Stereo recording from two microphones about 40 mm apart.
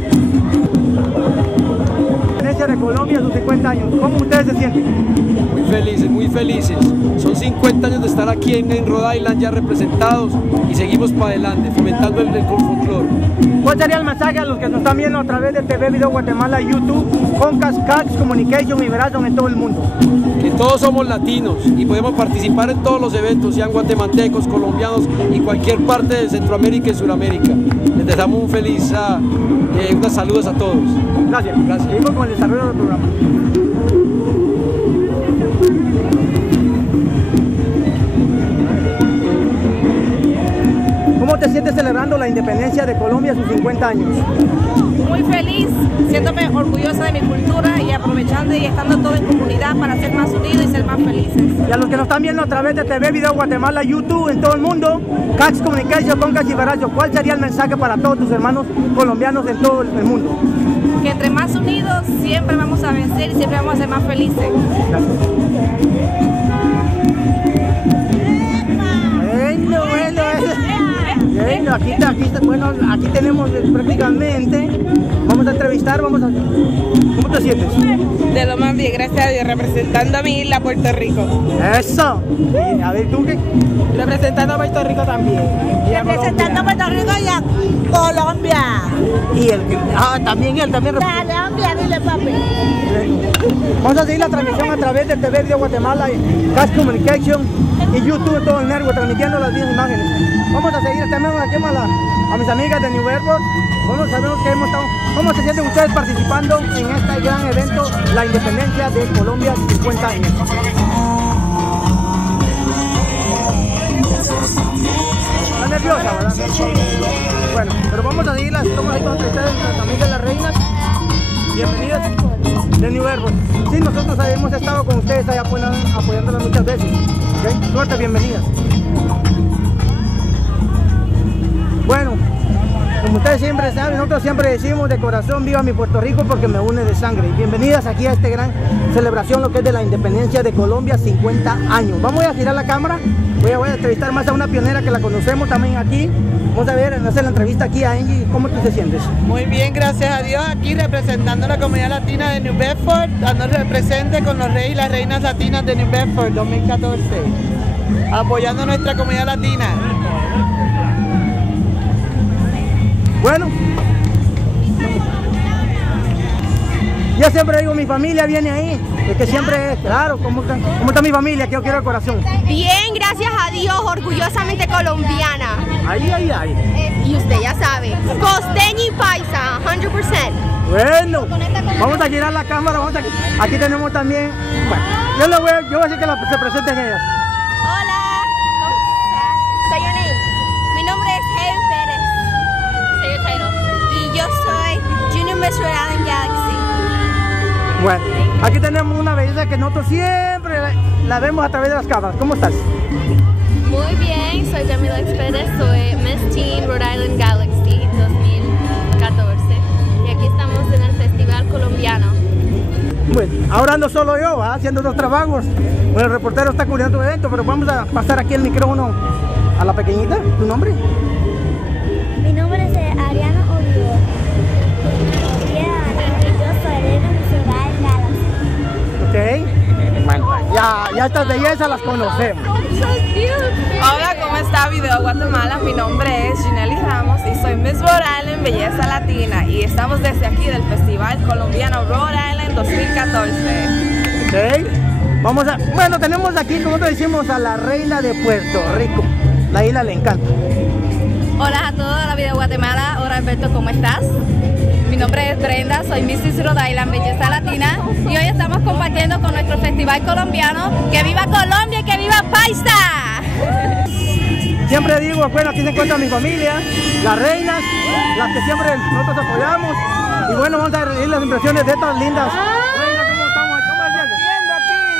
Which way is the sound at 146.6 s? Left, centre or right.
Centre.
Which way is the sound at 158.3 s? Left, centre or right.
Centre.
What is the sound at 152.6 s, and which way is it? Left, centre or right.
Speech, centre.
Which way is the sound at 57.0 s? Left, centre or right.
Centre.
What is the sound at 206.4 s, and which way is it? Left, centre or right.
Music, centre.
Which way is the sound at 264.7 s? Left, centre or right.
Centre.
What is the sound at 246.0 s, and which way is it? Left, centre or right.
Speech, centre.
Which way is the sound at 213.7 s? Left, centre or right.
Centre.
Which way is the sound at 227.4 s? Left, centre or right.
Centre.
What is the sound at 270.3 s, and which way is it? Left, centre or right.
Speech, centre.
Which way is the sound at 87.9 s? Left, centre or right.
Centre.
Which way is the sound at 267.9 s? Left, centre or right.
Centre.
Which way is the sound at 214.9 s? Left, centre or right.
Centre.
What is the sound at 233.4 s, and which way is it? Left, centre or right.
Speech, centre.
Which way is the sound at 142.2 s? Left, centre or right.
Centre.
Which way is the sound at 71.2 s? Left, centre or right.
Centre.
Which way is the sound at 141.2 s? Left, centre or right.
Centre.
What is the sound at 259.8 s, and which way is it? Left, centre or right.
Speech, centre.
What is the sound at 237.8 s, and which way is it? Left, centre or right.
Speech, centre.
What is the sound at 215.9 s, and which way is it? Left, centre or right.
Speech, centre.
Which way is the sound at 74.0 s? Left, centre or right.
Centre.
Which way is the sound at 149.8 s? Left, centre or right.
Centre.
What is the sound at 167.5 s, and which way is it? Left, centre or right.
A man's voice, centre.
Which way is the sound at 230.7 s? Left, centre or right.
Centre.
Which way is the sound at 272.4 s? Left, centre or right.
Right.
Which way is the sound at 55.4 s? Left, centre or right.
Centre.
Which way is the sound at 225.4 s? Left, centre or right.
Centre.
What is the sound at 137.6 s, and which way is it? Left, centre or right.
Speech, centre.